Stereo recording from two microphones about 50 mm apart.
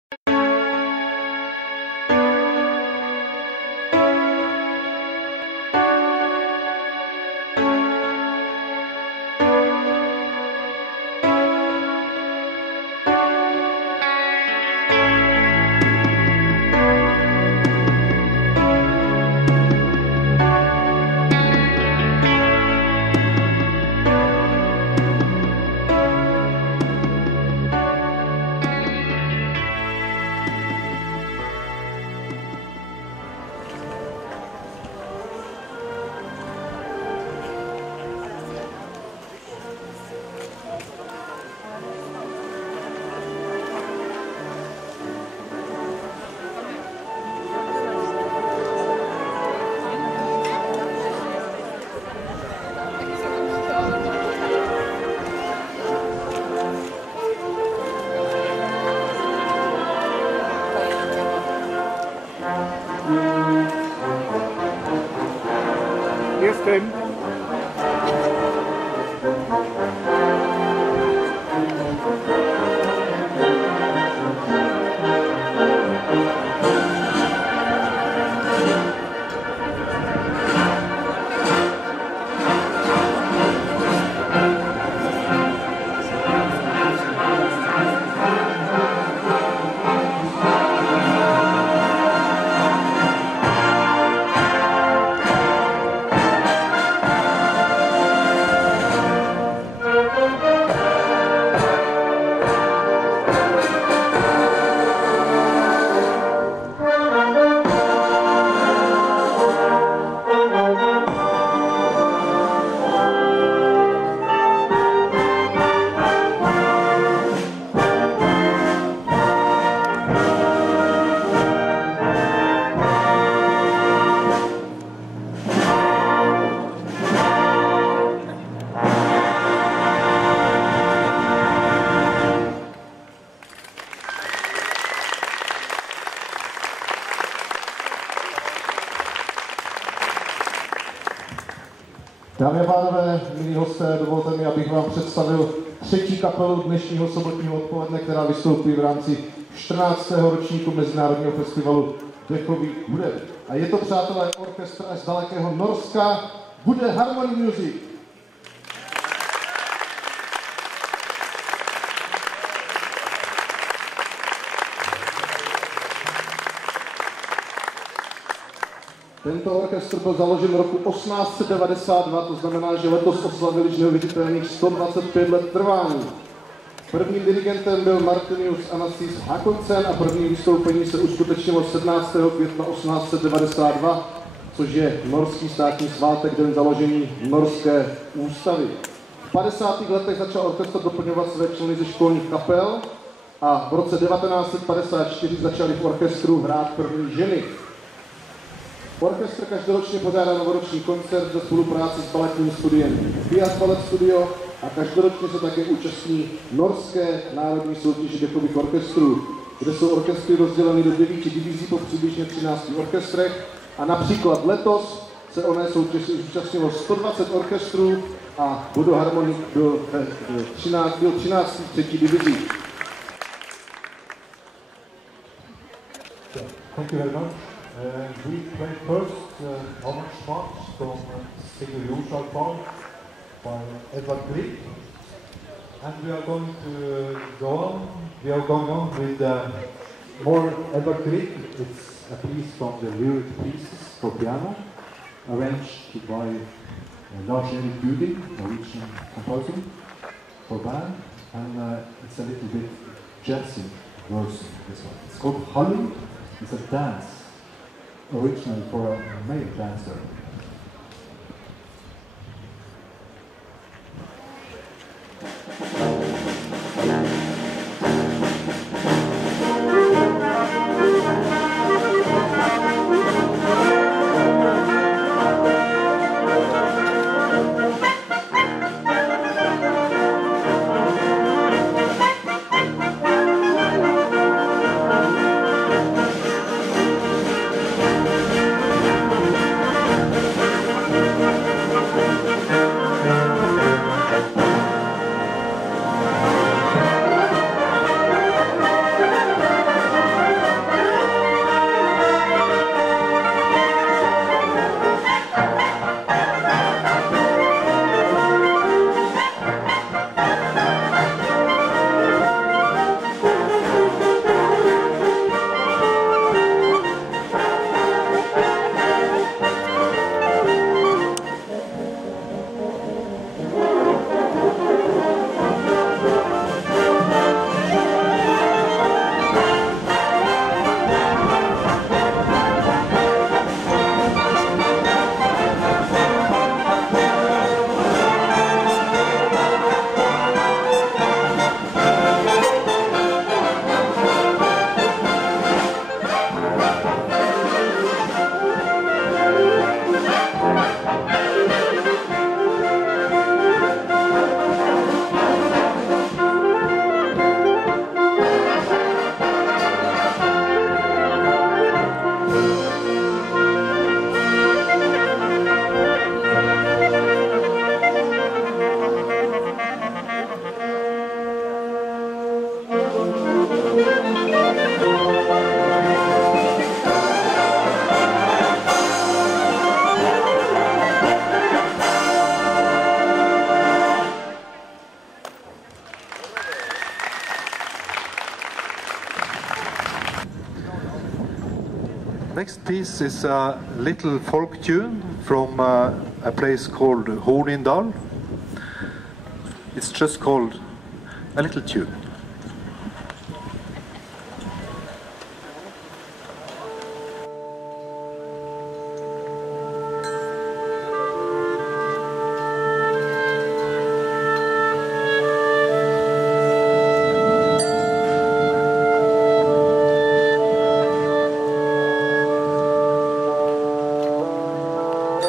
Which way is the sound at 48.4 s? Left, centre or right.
Centre.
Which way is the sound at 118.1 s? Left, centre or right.
Centre.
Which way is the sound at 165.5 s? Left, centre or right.
Centre.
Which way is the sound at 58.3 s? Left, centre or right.
Centre.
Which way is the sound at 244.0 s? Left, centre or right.
Centre.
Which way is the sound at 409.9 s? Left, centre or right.
Centre.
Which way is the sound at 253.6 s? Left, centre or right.
Centre.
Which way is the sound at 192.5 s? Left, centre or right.
Centre.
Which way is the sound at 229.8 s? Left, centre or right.
Centre.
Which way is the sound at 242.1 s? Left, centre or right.
Centre.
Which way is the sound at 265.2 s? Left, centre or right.
Centre.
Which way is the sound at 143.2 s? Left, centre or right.
Centre.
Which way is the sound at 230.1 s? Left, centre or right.
Centre.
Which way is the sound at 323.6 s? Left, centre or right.
Centre.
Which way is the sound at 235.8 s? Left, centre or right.
Centre.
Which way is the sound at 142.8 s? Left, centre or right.
Centre.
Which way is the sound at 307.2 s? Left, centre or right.
Centre.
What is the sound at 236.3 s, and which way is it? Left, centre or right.
Mantra, centre.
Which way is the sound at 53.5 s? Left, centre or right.
Centre.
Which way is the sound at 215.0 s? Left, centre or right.
Centre.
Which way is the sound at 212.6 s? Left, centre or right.
Centre.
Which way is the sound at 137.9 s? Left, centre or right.
Centre.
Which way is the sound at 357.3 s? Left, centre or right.
Centre.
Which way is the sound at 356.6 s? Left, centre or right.
Centre.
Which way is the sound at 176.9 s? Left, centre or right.
Centre.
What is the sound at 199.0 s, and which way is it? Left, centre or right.
A man's voice, centre.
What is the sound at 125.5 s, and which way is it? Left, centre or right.
Brass instrument, centre.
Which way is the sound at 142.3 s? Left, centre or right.
Centre.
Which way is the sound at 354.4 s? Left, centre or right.
Centre.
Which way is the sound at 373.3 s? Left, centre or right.
Centre.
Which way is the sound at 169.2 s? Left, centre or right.
Centre.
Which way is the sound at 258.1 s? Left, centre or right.
Centre.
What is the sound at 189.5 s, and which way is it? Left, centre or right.
A man's voice, centre.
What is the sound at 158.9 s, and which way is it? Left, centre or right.
Applause, centre.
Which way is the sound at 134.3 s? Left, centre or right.
Centre.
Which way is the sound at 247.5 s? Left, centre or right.
Centre.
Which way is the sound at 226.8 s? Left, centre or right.
Centre.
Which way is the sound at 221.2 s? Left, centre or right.
Centre.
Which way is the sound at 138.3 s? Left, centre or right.
Centre.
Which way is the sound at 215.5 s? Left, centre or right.
Centre.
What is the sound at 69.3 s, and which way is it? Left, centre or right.
Music, centre.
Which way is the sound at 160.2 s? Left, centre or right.
Centre.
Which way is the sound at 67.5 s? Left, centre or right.
Centre.